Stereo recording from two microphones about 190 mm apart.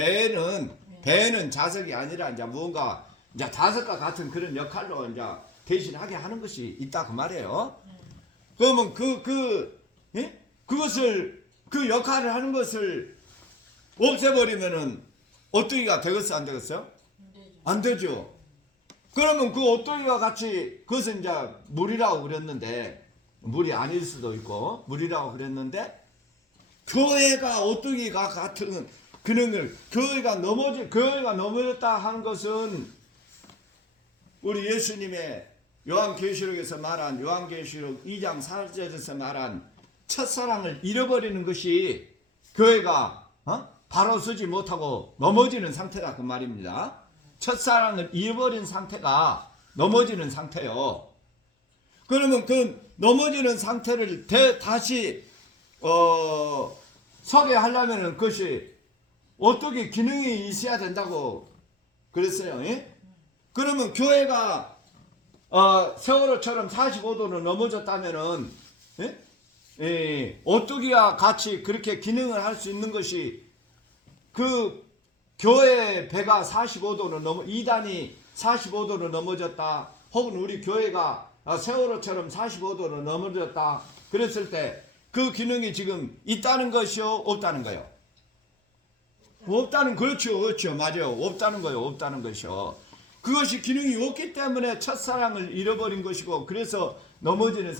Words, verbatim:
배는 배는 자석이 아니라 이제 무언가 이제 자석과 같은 그런 역할로 이제 대신하게 하는 것이 있다 그 말이에요. 그러면 그 그 예? 그것을 그 역할을 하는 것을 없애버리면은 오뚜기가 되겠어 안 되겠어요? 안 되죠. 그러면 그 오뚜기와 같이 그것은 이제 물이라고 그랬는데 물이 아닐 수도 있고 물이라고 그랬는데 교회가 오뚜기가 같은 기능을 교회가 넘어지 교회가 넘어졌다 하는 것은 우리 예수님의 요한계시록에서 말한 요한계시록 이 장 사 절에서 말한 첫사랑을 잃어버리는 것이 교회가 어? 바로 서지 못하고 넘어지는 상태다 그 말입니다. 첫사랑을 잃어버린 상태가 넘어지는 상태요. 그러면 그 넘어지는 상태를 대, 다시 어, 서게 하려면 그것이 어떻게 기능이 있어야 된다고 그랬어요. 예? 그러면 교회가 어, 세월호처럼 사십오 도로 넘어졌다면은 예? 예, 오뚜기와 같이 그렇게 기능을 할 수 있는 것이 그 교회 배가 사십오 도로 넘어 이단이 사십오 도로 넘어졌다 혹은 우리 교회가 세월호처럼 사십오 도로 넘어졌다 그랬을 때 그 기능이 지금 있다는 것이요 없다는 거요? 없다는 그렇죠 그렇죠 맞아요 없다는 거요 없다는 것이요. 그것이 기능이 없기 때문에 첫사랑을 잃어버린 것이고 그래서 넘어지는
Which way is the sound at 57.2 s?
30° left (ahead or behind).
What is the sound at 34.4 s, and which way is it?
A man's voice, 40° left (ahead or behind).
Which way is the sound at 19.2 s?
40° left (ahead or behind).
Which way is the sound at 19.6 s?
35° left (ahead or behind).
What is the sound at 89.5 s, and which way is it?
A man's voice, 35° left (ahead or behind).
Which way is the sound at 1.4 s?
40° left (ahead or behind).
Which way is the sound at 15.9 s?
35° left (ahead or behind).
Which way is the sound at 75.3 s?
30° left (ahead or behind).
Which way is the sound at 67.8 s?
35° left (ahead or behind).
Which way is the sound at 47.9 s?
35° left (ahead or behind).